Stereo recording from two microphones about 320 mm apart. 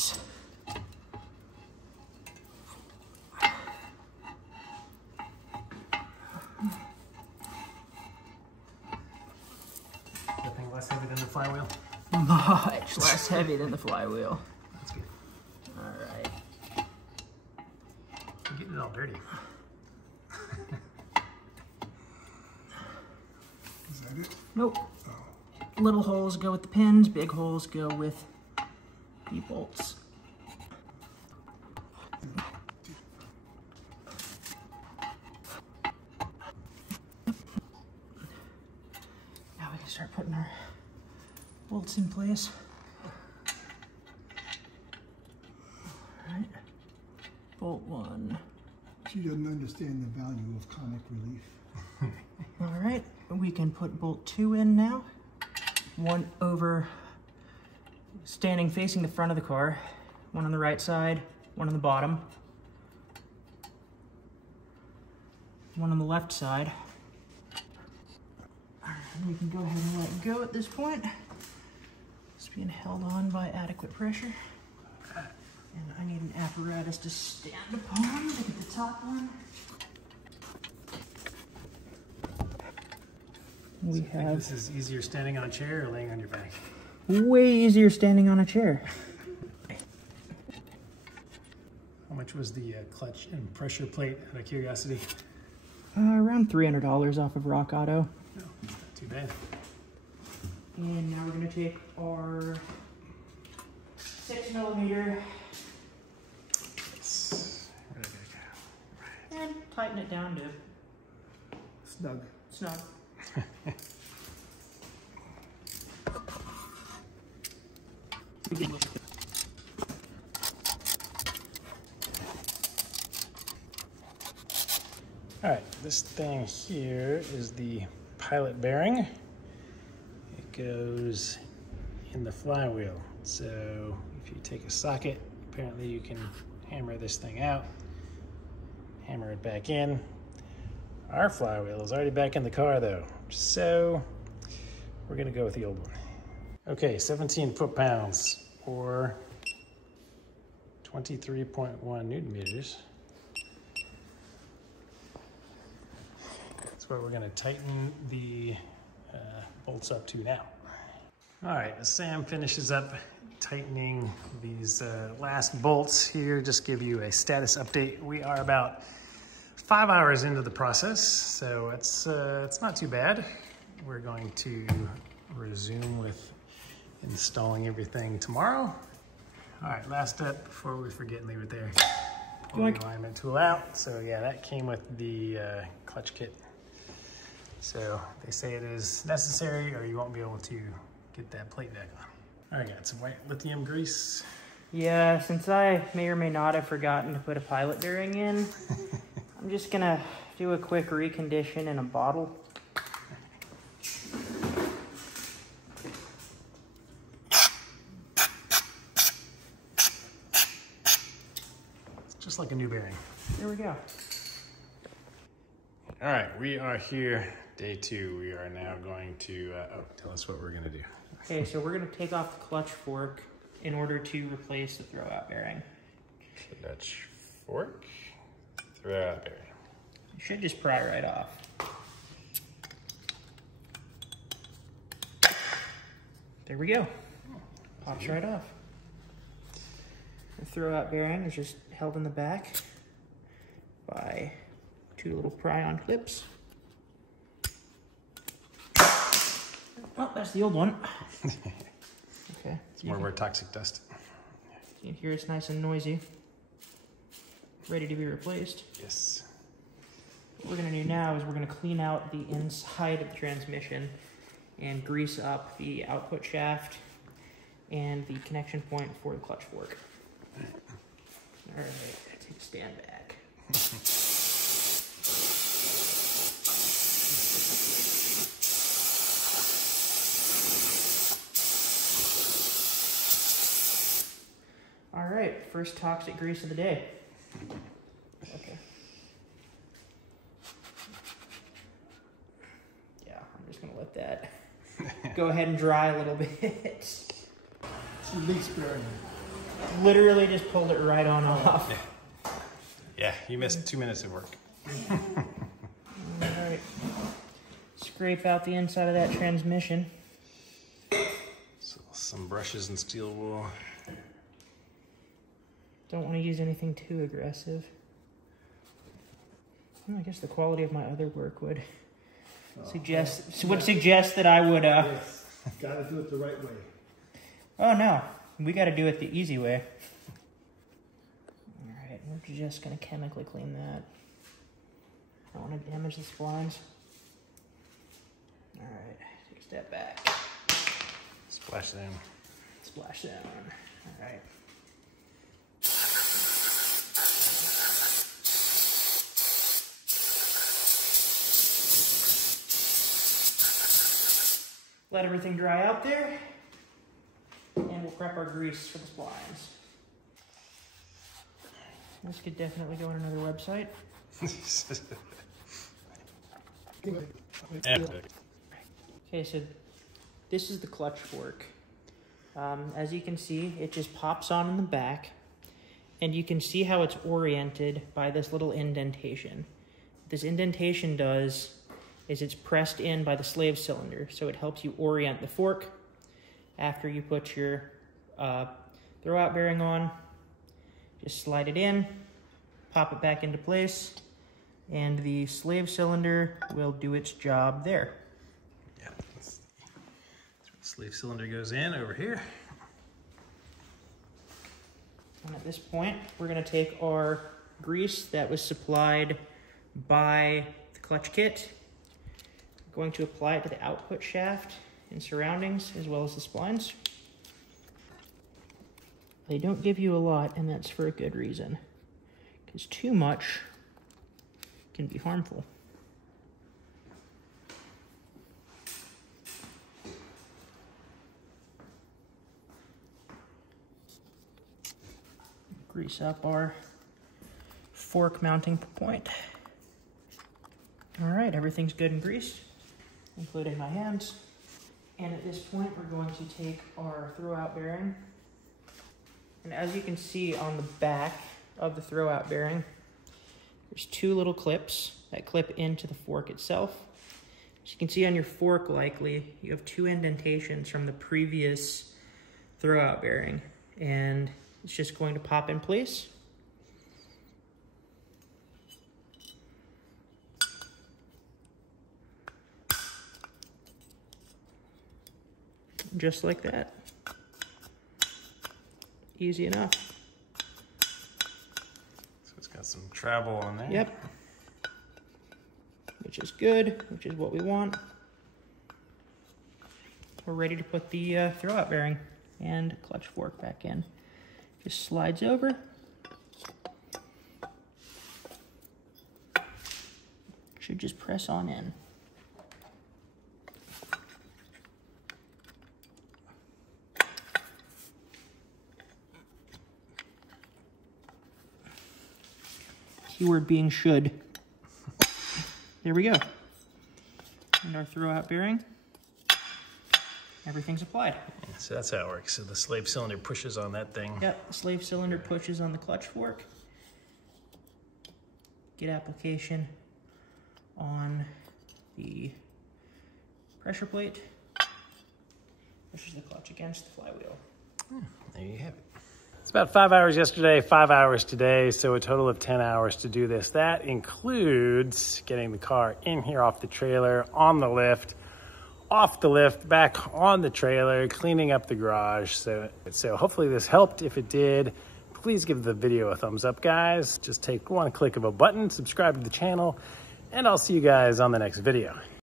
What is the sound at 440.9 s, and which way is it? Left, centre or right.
Speech, right.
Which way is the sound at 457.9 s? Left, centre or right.
Right.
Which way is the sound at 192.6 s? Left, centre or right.
Centre.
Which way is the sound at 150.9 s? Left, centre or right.
Centre.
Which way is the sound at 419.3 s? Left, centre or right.
Right.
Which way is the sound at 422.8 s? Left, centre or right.
Right.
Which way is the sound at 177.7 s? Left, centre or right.
Centre.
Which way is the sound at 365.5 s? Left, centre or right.
Centre.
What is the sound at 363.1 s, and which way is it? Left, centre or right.
Rub, right.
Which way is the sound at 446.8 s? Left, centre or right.
Centre.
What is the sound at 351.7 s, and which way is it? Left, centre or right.
Spray, centre.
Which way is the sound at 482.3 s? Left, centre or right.
Centre.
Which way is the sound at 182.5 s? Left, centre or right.
Right.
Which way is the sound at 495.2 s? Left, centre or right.
Right.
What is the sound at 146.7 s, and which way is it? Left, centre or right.
Speech, centre.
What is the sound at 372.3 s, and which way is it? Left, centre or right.
Speech, centre.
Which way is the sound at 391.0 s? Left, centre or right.
Right.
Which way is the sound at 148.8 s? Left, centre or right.
Centre.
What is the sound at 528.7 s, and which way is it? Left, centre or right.
Speech, right.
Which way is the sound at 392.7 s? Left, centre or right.
Right.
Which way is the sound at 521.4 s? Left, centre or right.
Centre.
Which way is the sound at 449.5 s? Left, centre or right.
Centre.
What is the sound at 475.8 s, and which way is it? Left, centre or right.
Speech, right.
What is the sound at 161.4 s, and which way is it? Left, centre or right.
Speech, centre.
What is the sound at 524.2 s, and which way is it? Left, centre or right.
Speech, right.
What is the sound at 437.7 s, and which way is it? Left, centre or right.
Speech, right.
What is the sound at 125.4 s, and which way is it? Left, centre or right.
Speech, centre.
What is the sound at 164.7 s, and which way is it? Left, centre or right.
A man's voice, centre.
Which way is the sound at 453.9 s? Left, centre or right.
Right.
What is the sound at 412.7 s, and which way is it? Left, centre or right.
Speech, right.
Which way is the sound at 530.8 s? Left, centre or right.
Right.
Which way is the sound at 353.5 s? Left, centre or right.
Centre.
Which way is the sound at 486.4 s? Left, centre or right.
Right.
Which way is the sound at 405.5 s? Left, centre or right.
Centre.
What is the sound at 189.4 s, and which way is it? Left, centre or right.
Speech, centre.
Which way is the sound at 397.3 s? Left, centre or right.
Right.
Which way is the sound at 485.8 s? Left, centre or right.
Centre.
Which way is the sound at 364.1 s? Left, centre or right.
Centre.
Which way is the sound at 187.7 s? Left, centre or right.
Centre.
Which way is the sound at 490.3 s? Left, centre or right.
Right.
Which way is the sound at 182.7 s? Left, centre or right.
Centre.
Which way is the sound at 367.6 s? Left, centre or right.
Centre.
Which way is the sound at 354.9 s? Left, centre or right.
Right.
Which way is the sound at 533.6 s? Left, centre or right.
Right.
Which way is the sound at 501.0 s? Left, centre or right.
Right.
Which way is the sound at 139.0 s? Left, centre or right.
Centre.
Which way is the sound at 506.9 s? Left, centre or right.
Centre.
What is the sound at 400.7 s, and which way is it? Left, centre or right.
Speech, centre.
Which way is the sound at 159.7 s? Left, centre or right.
Centre.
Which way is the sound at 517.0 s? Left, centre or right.
Centre.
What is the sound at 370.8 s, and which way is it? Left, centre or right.
Speech, centre.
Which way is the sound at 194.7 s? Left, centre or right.
Centre.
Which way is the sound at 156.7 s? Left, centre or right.
Centre.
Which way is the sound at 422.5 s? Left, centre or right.
Centre.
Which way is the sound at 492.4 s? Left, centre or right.
Right.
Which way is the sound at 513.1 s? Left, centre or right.
Centre.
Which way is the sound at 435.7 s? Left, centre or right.
Right.